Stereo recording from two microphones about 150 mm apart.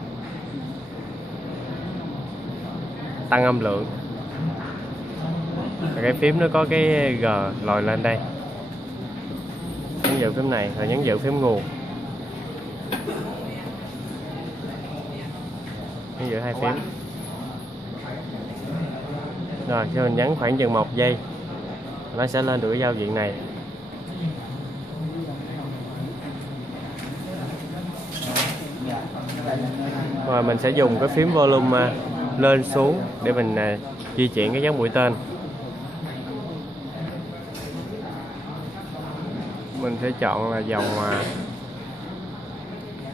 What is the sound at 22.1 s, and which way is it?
A man's voice, 25° right (ahead or behind).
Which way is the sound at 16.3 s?
15° right (ahead or behind).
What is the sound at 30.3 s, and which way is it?
A man's voice, 20° right (ahead or behind).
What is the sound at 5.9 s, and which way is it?
Speech, 5° right (ahead or behind).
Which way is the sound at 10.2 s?
25° right (ahead or behind).